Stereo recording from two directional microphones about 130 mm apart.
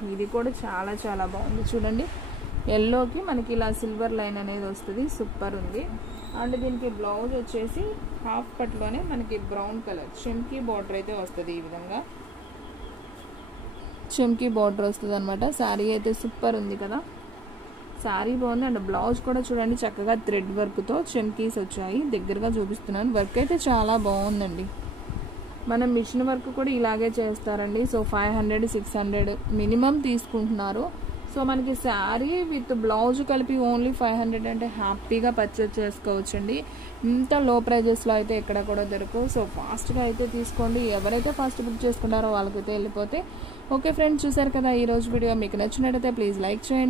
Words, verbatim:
ఇది కూడా చాలా చాలా బాగుంది చూడండి. ఎల్లోకి మనకి ఇలా సిల్వర్ లైన్ అనేది వస్తుంది, సూపర్ ఉంది. అండ్ దీనికి బ్లౌజ్ వచ్చేసి హాఫ్ కట్లోనే మనకి బ్రౌన్ కలర్ చెమ్కీ బార్డర్ అయితే వస్తుంది. ఈ విధంగా చెమ్కీ బార్డర్ వస్తుంది అనమాట. శారీ అయితే సూపర్ ఉంది కదా, శారీ బాగుంది. అండ్ బ్లౌజ్ కూడా చూడండి చక్కగా థ్రెడ్ వర్క్తో చెమ్కీస్ వచ్చాయి. దగ్గరగా చూపిస్తున్నాను, వర్క్ అయితే చాలా బాగుందండి. మనం మిషన్ వర్క్ కూడా ఇలాగే చేస్తారండి. So five hundred six hundred minimum తీసుకుంటున్నారు. సో మనకి శారీ విత్ బ్లౌజ్ కలిపి ఓన్లీ ఫైవ్ హండ్రెడ్ అంటే హ్యాపీగా పర్చేజ్ చేసుకోవచ్చండి. ఇంత లో ప్రైజెస్లో అయితే ఎక్కడ కూడా దొరకవు. సో ఫాస్ట్గా అయితే తీసుకోండి. ఎవరైతే ఫాస్ట్ బుక్ చేసుకుంటారో వాళ్ళకైతే వెళ్ళిపోతే ఓకే ఫ్రెండ్స్, చూసారు కదా ఈరోజు వీడియో. మీకు నచ్చినట్టయితే ప్లీజ్ లైక్ చేయండి.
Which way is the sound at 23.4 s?
50° right (ahead or behind).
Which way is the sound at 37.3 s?
45° right (ahead or behind).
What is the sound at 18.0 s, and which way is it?
A woman's voice, 35° right (ahead or behind).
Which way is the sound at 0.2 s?
10° right (ahead or behind).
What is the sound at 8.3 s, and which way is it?
Speech, 80° right.